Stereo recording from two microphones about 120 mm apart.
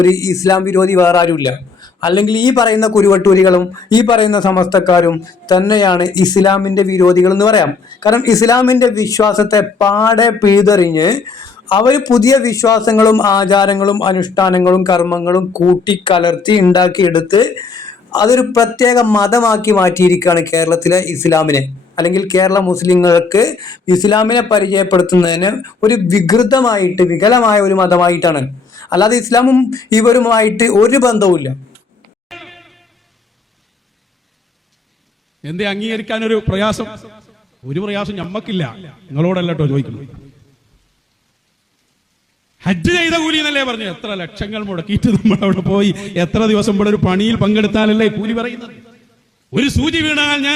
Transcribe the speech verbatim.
ഒരു ഇസ്ലാം വിരോധി വേറെ ആരുമില്ല. അല്ലെങ്കിൽ ഈ പറയുന്ന കുരുവട്ടൂരികളും ഈ പറയുന്ന സമസ്തക്കാരും തന്നെയാണ് ഇസ്ലാമിൻ്റെ വിരോധികൾ എന്ന് പറയാം. കാരണം ഇസ്ലാമിൻ്റെ വിശ്വാസത്തെ പാടെ പിഴുതെറിഞ്ഞ് അവർ പുതിയ വിശ്വാസങ്ങളും ആചാരങ്ങളും അനുഷ്ഠാനങ്ങളും കർമ്മങ്ങളും കൂട്ടിക്കലർത്തി ഉണ്ടാക്കിയെടുത്ത് അതൊരു പ്രത്യേക മതമാക്കി മാറ്റിയിരിക്കുകയാണ് കേരളത്തിലെ ഇസ്ലാമിനെ. അല്ലെങ്കിൽ കേരള മുസ്ലിങ്ങൾക്ക് ഇസ്ലാമിനെ പരിചയപ്പെടുത്തുന്നതിന് ഒരു വികൃതമായിട്ട് വികലമായ ഒരു മതമായിട്ടാണ്. അല്ലാതെ ഇസ്ലാമും ഇവരുമായിട്ട് ഒരു ബന്ധവുമില്ല. എന്തേ അംഗീകരിക്കാനൊരു പ്രയാസം? ഒരു പ്രയാസം ഞമ്മക്കില്ല, നിങ്ങളോടല്ലോ ചോദിക്കുന്നു. ഹജ്ജ് ചെയ്ത കൂലി എന്നല്ലേ പറഞ്ഞു? എത്ര ലക്ഷങ്ങൾ മുടക്കിയിട്ട് നമ്മൾ അവിടെ പോയി എത്ര ദിവസം ഇവിടെ ഒരു പണിയിൽ പങ്കെടുത്താലല്ലേ കൂലി പറയുന്നത്? ഒരു സൂചി വീണാൽ ഞാൻ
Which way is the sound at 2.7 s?
25° left (ahead or behind).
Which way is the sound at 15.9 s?
45° left (ahead or behind).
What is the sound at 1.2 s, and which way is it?
Speech, 35° left (ahead or behind).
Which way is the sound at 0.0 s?
25° left (ahead or behind).